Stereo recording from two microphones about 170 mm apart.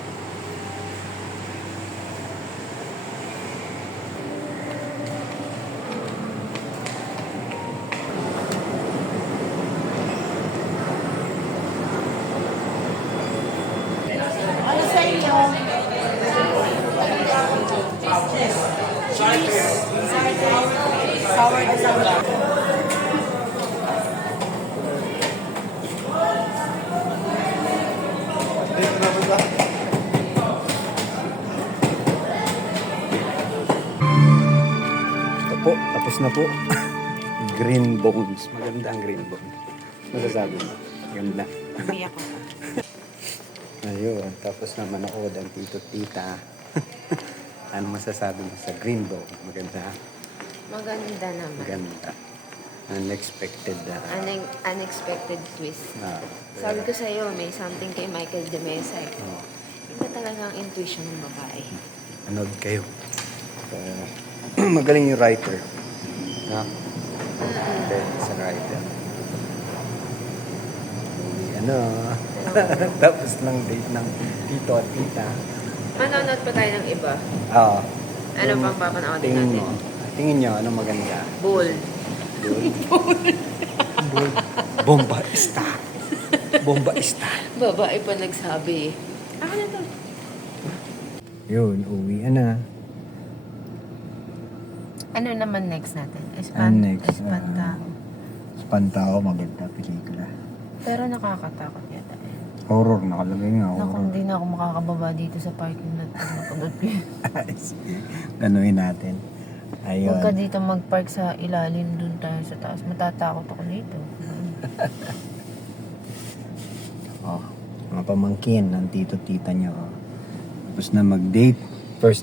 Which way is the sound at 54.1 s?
20° left (ahead or behind).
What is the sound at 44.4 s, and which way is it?
Speech, 20° right (ahead or behind).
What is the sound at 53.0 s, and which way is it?
Speech, 10° right (ahead or behind).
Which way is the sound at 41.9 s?
5° right (ahead or behind).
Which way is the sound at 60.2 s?
30° left (ahead or behind).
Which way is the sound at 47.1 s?
20° right (ahead or behind).